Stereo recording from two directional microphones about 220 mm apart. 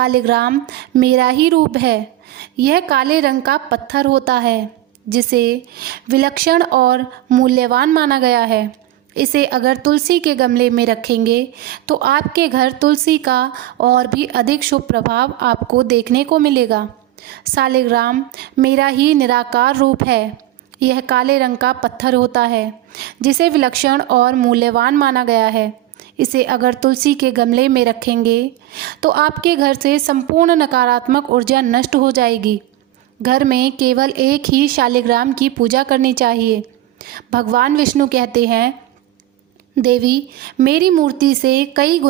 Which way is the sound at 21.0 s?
45° right (ahead or behind).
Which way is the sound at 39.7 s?
45° right (ahead or behind).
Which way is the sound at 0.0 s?
45° right (ahead or behind).